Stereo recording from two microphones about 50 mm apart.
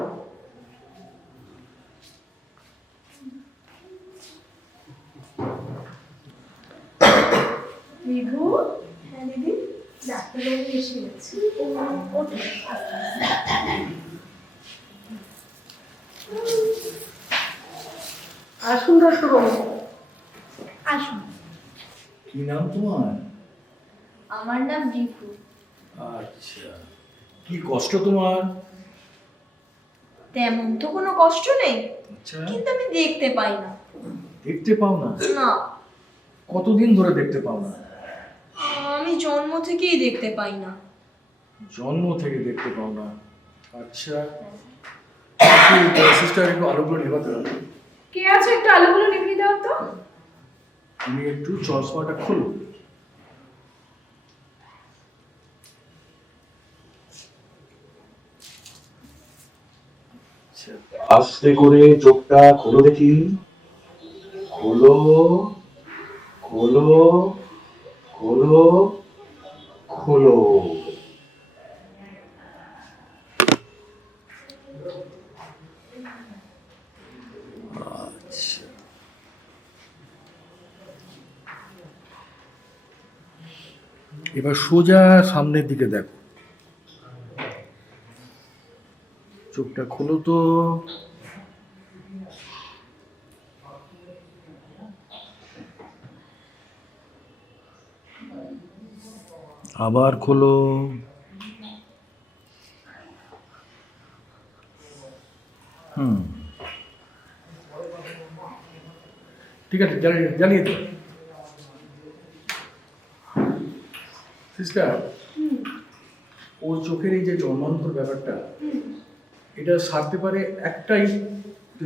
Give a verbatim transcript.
Review, হ্যাঁ দিদি, ডাক্তারবাবু এসে গেছে। আসুন ডাক্তারবাবু, আসুন। কি নাম তোমার? আমার নাম রিভু। আচ্ছা, কি কষ্ট তোমার? তেমন তো কোনো কষ্ট নেই, কিন্তু আমি দেখতে পাই না। দেখতে পাও না? না। কতদিন ধরে দেখতে পাও না? আমি জন্ম থেকেই দেখতে পাই না। জন্ম থেকে দেখতে পাও না? আচ্ছা, সিস্টার একটু আলোগুলো নিভাতে হবে। কে আছে একটু আলোগুলো নিভিয়ে দাও তো। তুমি একটু চশমাটা খোলো। আস্তে করে চোখটা খোলো দেখি। খোলো খোলো খোলো খোলো। আচ্ছা, এবার সোজা সামনের দিকে দেখো। চোখটা খোলো তো। আবার খোলো। হুম, ঠিক আছে, জ্বালিয়ে জ্বালিয়ে দাও। সিস্টার, ওর চোখের এই যে জন্মান্তর ব্যাপারটা, এটা সারতে পারে একটাই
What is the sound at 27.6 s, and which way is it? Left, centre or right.
Speech, centre.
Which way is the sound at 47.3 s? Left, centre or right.
Centre.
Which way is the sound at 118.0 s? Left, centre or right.
Right.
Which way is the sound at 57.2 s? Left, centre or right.
Left.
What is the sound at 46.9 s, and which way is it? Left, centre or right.
Speech, centre.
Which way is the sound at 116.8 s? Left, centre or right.
Centre.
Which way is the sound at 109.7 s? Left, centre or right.
Left.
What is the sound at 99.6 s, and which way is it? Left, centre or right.
Speech, left.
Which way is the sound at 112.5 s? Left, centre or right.
Centre.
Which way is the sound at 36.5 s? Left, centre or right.
Centre.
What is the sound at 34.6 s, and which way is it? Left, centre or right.
A woman's voice, centre.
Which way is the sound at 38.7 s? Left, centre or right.
Centre.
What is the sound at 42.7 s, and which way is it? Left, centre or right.
Speech, centre.